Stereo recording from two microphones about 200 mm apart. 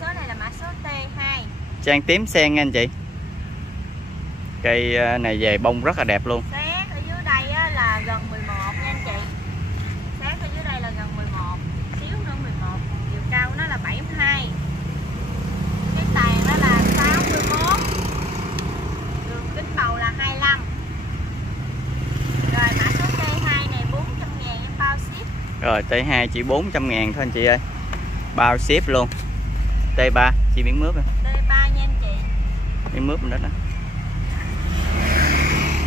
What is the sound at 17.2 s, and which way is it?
Vehicle, 40° right (ahead or behind).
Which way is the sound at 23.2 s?
20° right (ahead or behind).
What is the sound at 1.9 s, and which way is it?
Speech, centre (ahead or behind).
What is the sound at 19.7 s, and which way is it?
Vehicle, 10° right (ahead or behind).